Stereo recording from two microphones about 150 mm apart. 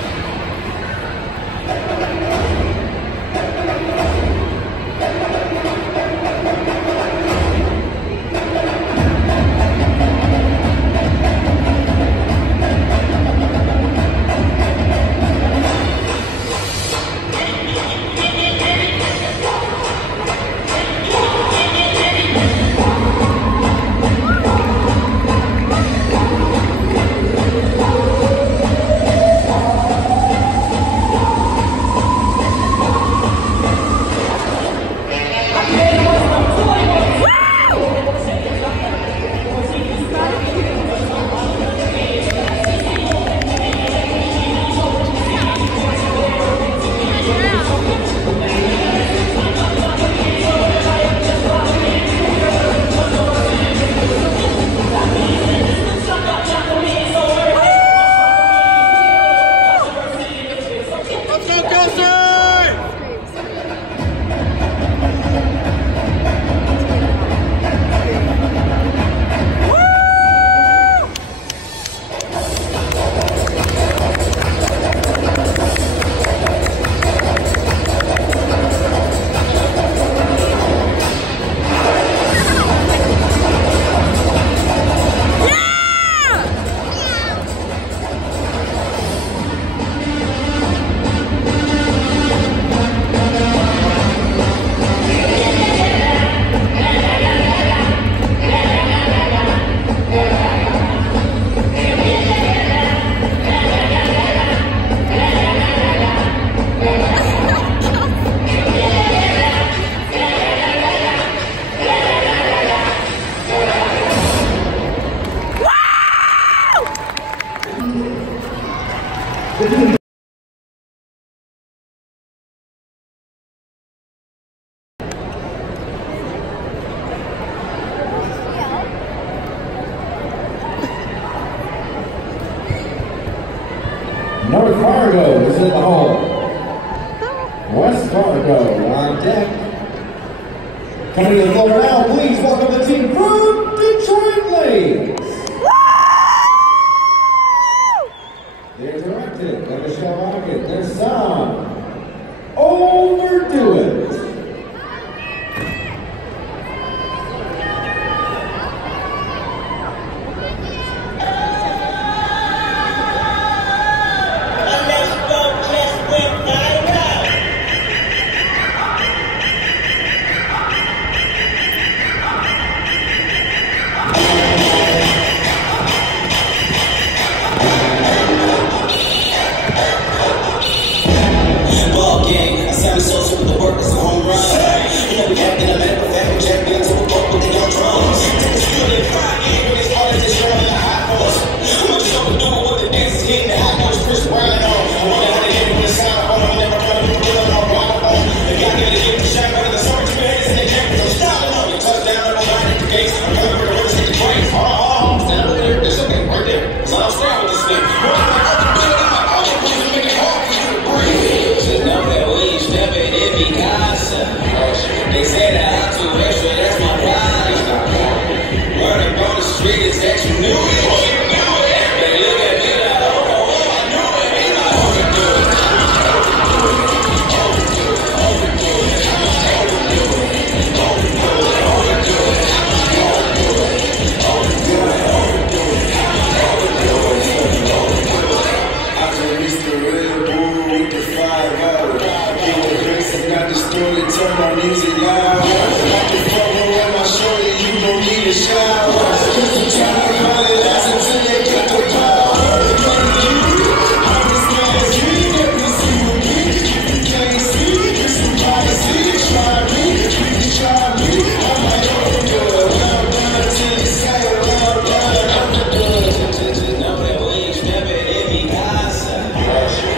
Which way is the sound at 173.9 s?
50° left (ahead or behind).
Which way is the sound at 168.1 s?
50° left (ahead or behind).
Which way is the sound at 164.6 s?
50° left (ahead or behind).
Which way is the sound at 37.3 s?
45° right (ahead or behind).